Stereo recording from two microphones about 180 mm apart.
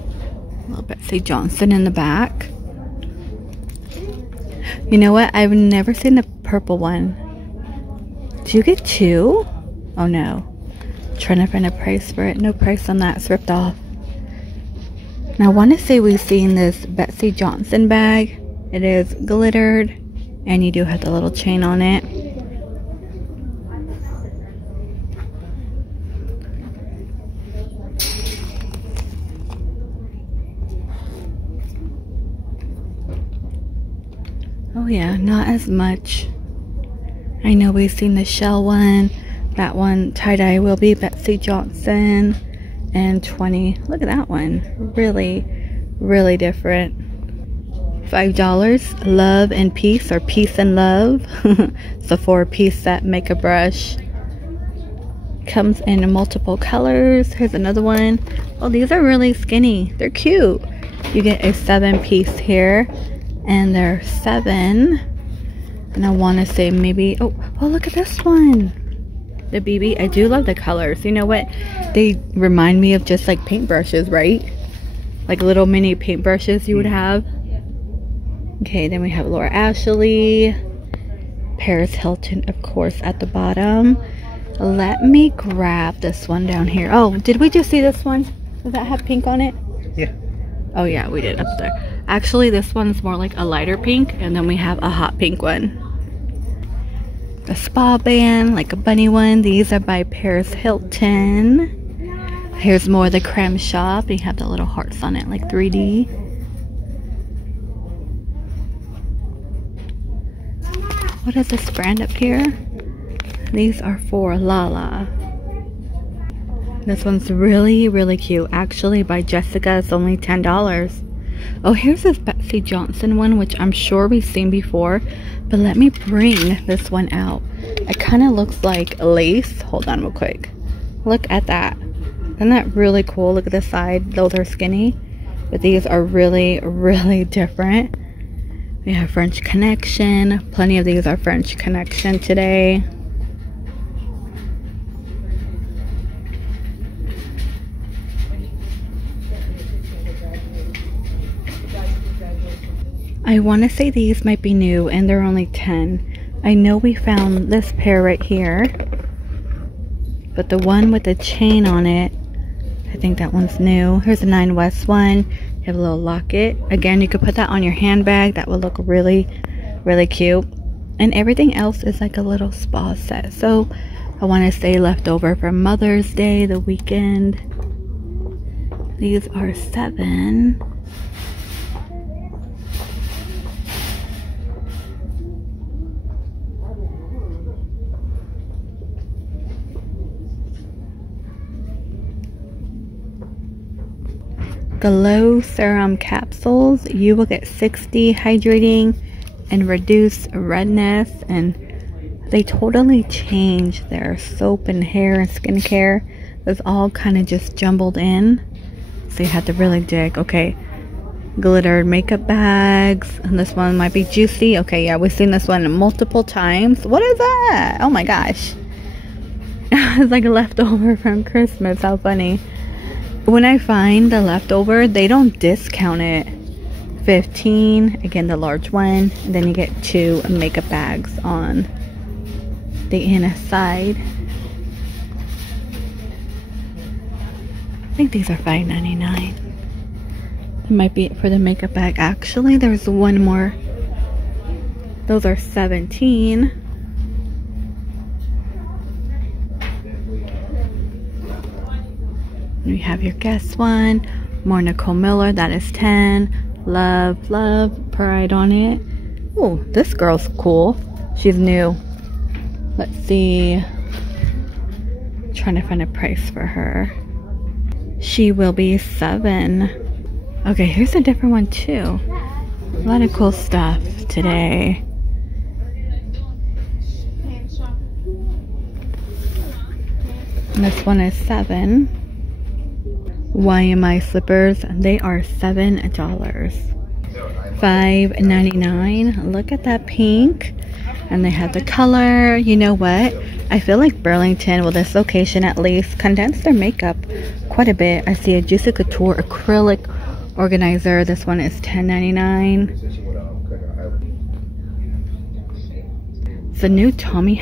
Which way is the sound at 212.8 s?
5° right (ahead or behind).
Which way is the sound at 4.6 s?
5° right (ahead or behind).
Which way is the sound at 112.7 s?
25° right (ahead or behind).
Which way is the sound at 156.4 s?
10° right (ahead or behind).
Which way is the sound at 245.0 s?
10° left (ahead or behind).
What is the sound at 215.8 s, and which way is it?
Speech, 20° left (ahead or behind).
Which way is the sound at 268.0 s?
Centre (ahead or behind).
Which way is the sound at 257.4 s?
35° right (ahead or behind).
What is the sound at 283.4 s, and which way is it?
A woman's voice, centre (ahead or behind).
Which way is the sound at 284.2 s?
5° right (ahead or behind).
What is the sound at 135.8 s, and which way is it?
Speech, 10° left (ahead or behind).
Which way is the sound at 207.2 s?
15° left (ahead or behind).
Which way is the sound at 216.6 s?
5° left (ahead or behind).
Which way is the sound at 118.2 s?
20° left (ahead or behind).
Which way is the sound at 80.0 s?
60° right (ahead or behind).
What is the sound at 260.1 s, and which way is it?
Speech, 10° right (ahead or behind).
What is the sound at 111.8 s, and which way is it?
Speech, centre (ahead or behind).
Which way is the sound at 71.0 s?
10° left (ahead or behind).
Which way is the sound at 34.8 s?
5° right (ahead or behind).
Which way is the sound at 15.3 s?
5° right (ahead or behind).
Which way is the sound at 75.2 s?
Centre (ahead or behind).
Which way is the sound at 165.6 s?
5° right (ahead or behind).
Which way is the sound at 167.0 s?
10° left (ahead or behind).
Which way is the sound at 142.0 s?
10° left (ahead or behind).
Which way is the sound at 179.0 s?
5° right (ahead or behind).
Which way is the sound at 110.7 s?
25° right (ahead or behind).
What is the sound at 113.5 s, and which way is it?
Speech, 5° right (ahead or behind).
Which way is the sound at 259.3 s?
15° right (ahead or behind).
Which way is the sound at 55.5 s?
5° right (ahead or behind).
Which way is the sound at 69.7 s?
5° left (ahead or behind).